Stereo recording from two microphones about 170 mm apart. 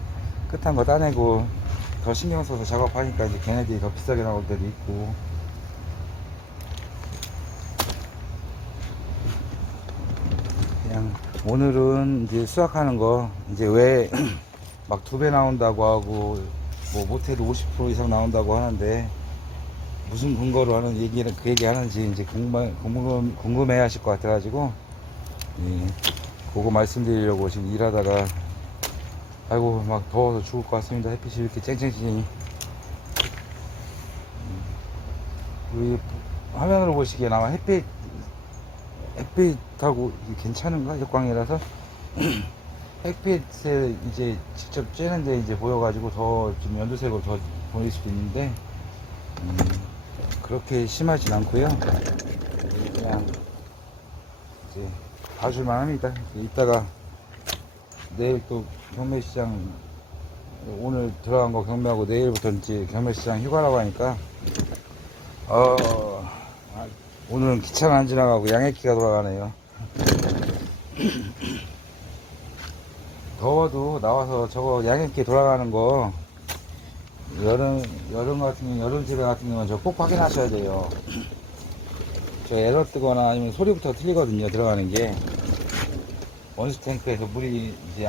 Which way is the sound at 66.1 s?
30° left (ahead or behind).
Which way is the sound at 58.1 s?
30° left (ahead or behind).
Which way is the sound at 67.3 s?
20° left (ahead or behind).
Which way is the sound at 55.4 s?
25° left (ahead or behind).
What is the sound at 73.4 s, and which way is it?
Speech, 25° left (ahead or behind).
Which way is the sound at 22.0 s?
30° left (ahead or behind).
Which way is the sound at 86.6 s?
35° left (ahead or behind).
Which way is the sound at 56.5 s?
30° left (ahead or behind).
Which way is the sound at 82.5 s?
40° left (ahead or behind).